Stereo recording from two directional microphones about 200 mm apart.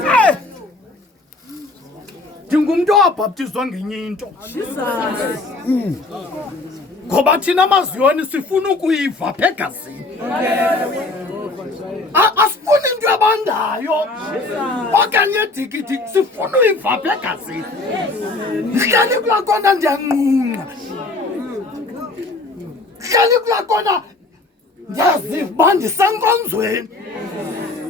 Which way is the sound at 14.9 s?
10° right (ahead or behind).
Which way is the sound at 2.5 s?
Centre (ahead or behind).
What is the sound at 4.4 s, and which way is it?
Speech, 10° left (ahead or behind).